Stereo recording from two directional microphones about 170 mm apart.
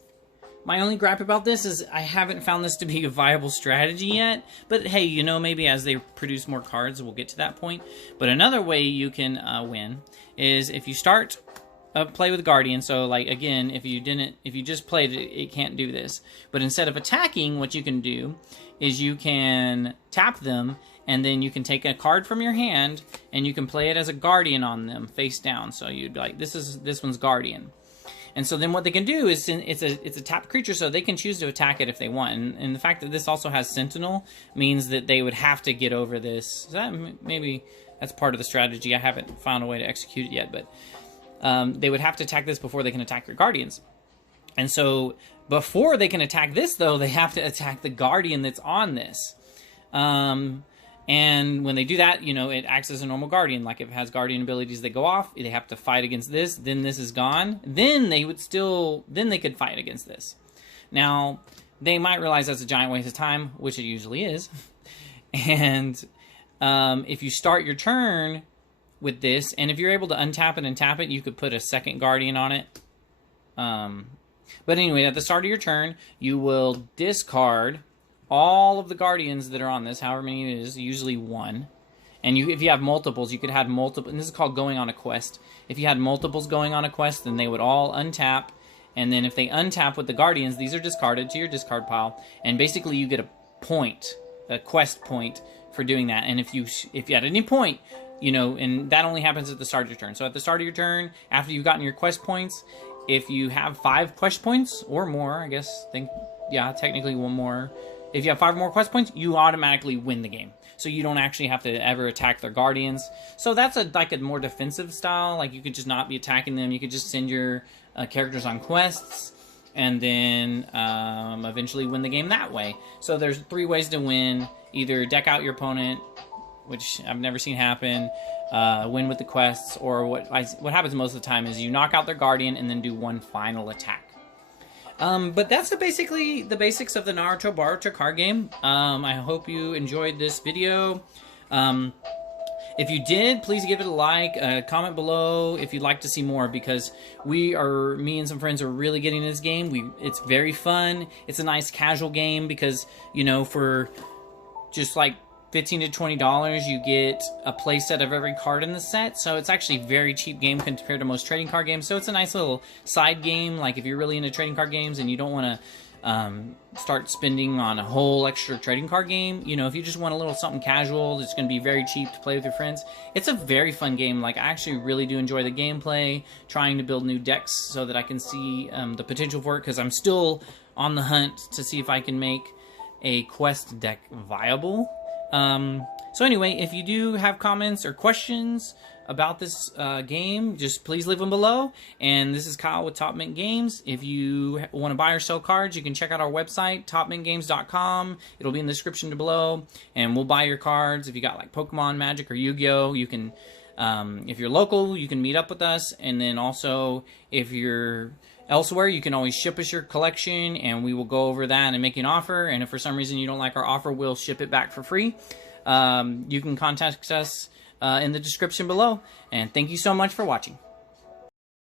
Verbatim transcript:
My only gripe about this is I haven't found this to be a viable strategy yet. But hey, you know, maybe as they produce more cards, we'll get to that point. But another way you can uh, win is if you start a play with Guardian. So, like, again, if you didn't, if you just played it, it can't do this. But instead of attacking, what you can do is you can tap them, and then you can take a card from your hand, and you can play it as a Guardian on them, face down. So you'd like, this is this one's Guardian. And so then what they can do is, it's a it's a tapped creature, so they can choose to attack it if they want. And, and the fact that this also has Sentinel means that they would have to get over this. So that maybe that's part of the strategy. I haven't found a way to execute it yet, but um, they would have to attack this before they can attack your Guardians. And so before they can attack this, though, they have to attack the Guardian that's on this. Um... And when they do that, you know, it acts as a normal Guardian. Like if it has Guardian abilities that go off, they have to fight against this. Then this is gone. Then they would still, then they could fight against this. Now, they might realize that's a giant waste of time, which it usually is. And um, if you start your turn with this, and if you're able to untap it and tap it, you could put a second Guardian on it. Um, but anyway, at the start of your turn, you will discard all of the Guardians that are on this, however many it is, usually one. And you, if you have multiples, you could have multiple, and this is called going on a quest. If you had multiples going on a quest, then they would all untap, and then if they untap with the Guardians, these are discarded to your discard pile, and basically you get a point, a quest point for doing that. And if you, if you at any point, you know, and that only happens at the start of your turn. So at the start of your turn, after you've gotten your quest points, if you have five quest points, or more, I guess, think, yeah, technically one more, if you have five more quest points, you automatically win the game. So you don't actually have to ever attack their Guardians. So that's a like a more defensive style. Like you could just not be attacking them. You could just send your uh, characters on quests and then um, eventually win the game that way. So there's three ways to win. Either deck out your opponent, which I've never seen happen, uh, win with the quests, or what, I, what happens most of the time is you knock out their Guardian and then do one final attack. Um, but that's the basically the basics of the Naruto Boruto card game. Um, I hope you enjoyed this video. Um, if you did, please give it a like, uh, comment below if you'd like to see more, because we are, me and some friends are really getting into this game. We, it's very fun. It's a nice casual game because, you know, for just like fifteen to twenty dollars, you get a play set of every card in the set. So it's actually a very cheap game compared to most trading card games. So it's a nice little side game. Like if you're really into trading card games and you don't want to um, start spending on a whole extra trading card game, you know, if you just want a little something casual that's going to be very cheap to play with your friends, it's a very fun game. Like I actually really do enjoy the gameplay, trying to build new decks so that I can see um, the potential for it, because I'm still on the hunt to see if I can make a quest deck viable. Um, so anyway, if you do have comments or questions about this uh, game, just please leave them below. And this is Kyle with Top Mint Games. If you want to buy or sell cards, you can check out our website, top mint games dot com. It'll be in the description below, and we'll buy your cards. If you got like Pokemon, Magic, or Yu-Gi-Oh, you can, um, if you're local, you can meet up with us. And then also, if you're elsewhere, you can always ship us your collection, and we will go over that and make an offer. And if for some reason you don't like our offer, we'll ship it back for free. Um, you can contact us uh, in the description below. And thank you so much for watching.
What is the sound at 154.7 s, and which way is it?
Speech, 25° left (ahead or behind).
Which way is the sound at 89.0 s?
25° left (ahead or behind).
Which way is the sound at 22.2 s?
30° left (ahead or behind).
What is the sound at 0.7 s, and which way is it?
Speech, 25° left (ahead or behind).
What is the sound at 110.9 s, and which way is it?
Speech, 35° left (ahead or behind).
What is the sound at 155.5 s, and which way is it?
Speech, 25° left (ahead or behind).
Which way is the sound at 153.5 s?
55° left (ahead or behind).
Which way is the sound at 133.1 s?
25° left (ahead or behind).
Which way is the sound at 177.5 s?
25° left (ahead or behind).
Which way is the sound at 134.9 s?
30° left (ahead or behind).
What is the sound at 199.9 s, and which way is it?
Speech, 30° left (ahead or behind).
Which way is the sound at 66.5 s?
35° left (ahead or behind).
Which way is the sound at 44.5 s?
35° left (ahead or behind).